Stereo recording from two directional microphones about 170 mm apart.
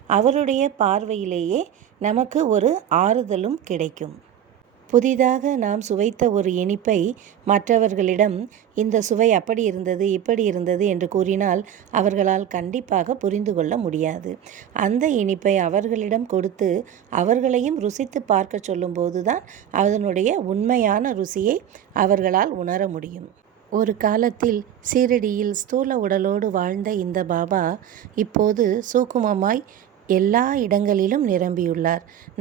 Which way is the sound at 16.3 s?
45° right (ahead or behind).